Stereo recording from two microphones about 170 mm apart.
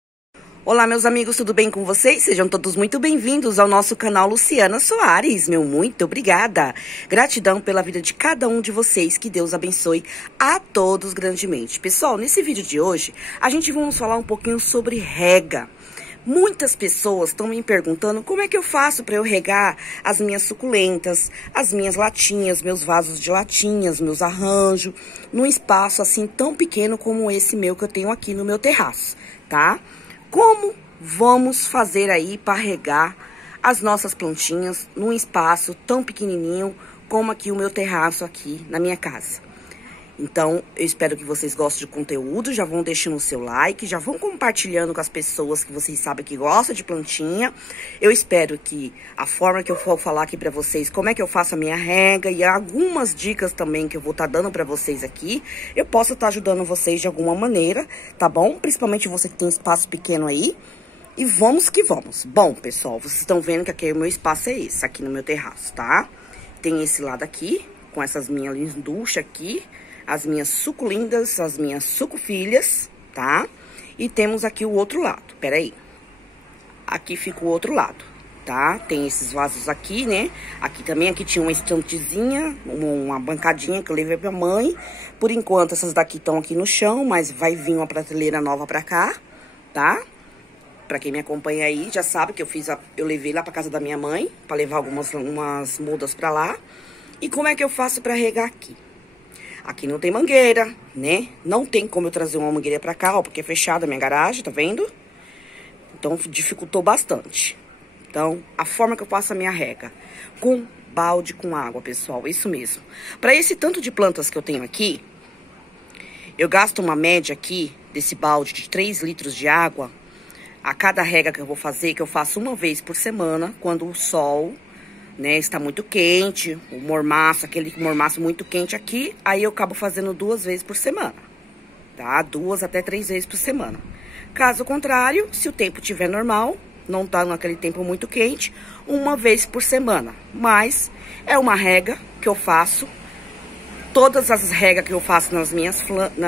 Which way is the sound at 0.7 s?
Centre (ahead or behind).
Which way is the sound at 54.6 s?
20° left (ahead or behind).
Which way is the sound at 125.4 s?
Centre (ahead or behind).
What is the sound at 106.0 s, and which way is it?
Speech, centre (ahead or behind).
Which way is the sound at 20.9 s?
5° left (ahead or behind).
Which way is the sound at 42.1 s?
Centre (ahead or behind).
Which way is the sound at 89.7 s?
5° right (ahead or behind).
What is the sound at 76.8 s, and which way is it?
A woman's voice, 5° right (ahead or behind).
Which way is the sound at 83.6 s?
15° right (ahead or behind).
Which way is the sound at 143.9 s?
Centre (ahead or behind).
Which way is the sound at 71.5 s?
20° left (ahead or behind).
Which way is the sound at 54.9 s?
5° left (ahead or behind).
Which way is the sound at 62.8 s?
20° left (ahead or behind).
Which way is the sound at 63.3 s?
Centre (ahead or behind).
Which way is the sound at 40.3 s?
Centre (ahead or behind).